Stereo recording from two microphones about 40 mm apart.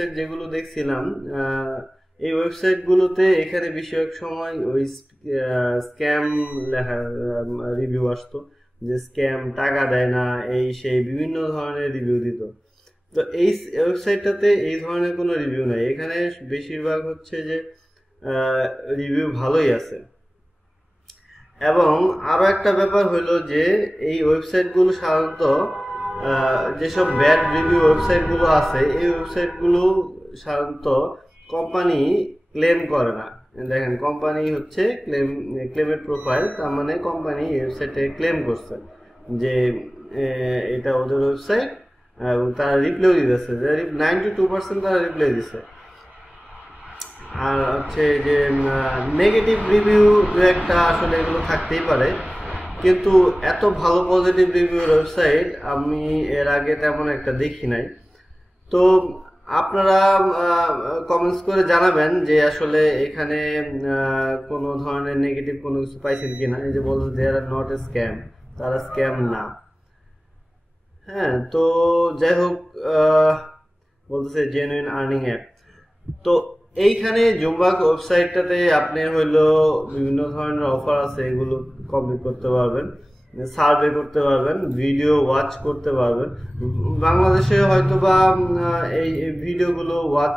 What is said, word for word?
যেগুলো দেখছিলাম এই ওয়েবসাইটগুলোতে এখানে বেশি এক সময় ওই স্ক্যাম লেখা রিভিউ আসতো, যে স্ক্যাম, টাকা দেয় না, এই সেই বিভিন্ন ধরনের রিভিউ দিত। তো এই ওয়েবসাইটটাতে এই ধরনের কোনো রিভিউ নাই, এখানে বেশিরভাগ হচ্ছে যে রিভিউ ভালোই আছে। এবং আরও একটা ব্যাপার হলো যে এই ওয়েবসাইটগুলো সাধারণত যেসব ব্যাড রিভিউ ওয়েবসাইটগুলো আছে এই ওয়েবসাইটগুলো সাধারণত কোম্পানি ক্লেম করে না। দেখেন কোম্পানি হচ্ছে ক্লেম ক্লেমের প্রোফাইল, তার মানে কোম্পানি ওয়েবসাইটে ক্লেম করছে যে এটা ওদের ওয়েবসাইট, এবং তারা রিপ্লাই দিতেছে যে নাইনটি টু পার্সেন্ট তারা রিপ্লাই দিচ্ছে। আর হচ্ছে যে নেগেটিভ রিভিউ দু একটা আসলে এগুলো থাকতেই পারে, কিন্তু এত ভালো পজিটিভ রিভিউ ওয়েবসাইট আমি এর আগে তেমন একটা দেখি নাই। তো আপনারা কমেন্টস করে জানাবেন যে আসলে এখানে কোনো ধরনের নেগেটিভ কোনো কিছু পাইছেন কিনা। এই যে বলছে দে আর নট এ স্ক্যাম, তারা স্ক্যাম না। হ্যাঁ, তো যাই হোক, বলতেছে জেনুইন আর্নিং অ্যাপ। তো এইখানে জুমবাক ওয়েবসাইটটাতে আপনি হইলো বিভিন্ন ধরনের অফার আছে, এগুলো কমপ্লিট করতে পারবেন, সার্ভে করতে পারবেন, ভিডিও ওয়াচ করতে পারবেন। বাংলাদেশে হয়তো বা এই ভিডিওগুলো ওয়াচ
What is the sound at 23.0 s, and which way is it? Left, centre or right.
A man's voice, centre.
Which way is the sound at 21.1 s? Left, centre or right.
Centre.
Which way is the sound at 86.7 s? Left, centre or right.
Left.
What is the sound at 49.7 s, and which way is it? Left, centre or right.
Speech, centre.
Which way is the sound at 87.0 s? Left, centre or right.
Centre.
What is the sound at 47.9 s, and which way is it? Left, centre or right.
Speech, centre.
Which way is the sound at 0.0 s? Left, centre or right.
Centre.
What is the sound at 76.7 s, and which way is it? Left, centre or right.
Speech, centre.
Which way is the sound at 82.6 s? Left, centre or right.
Centre.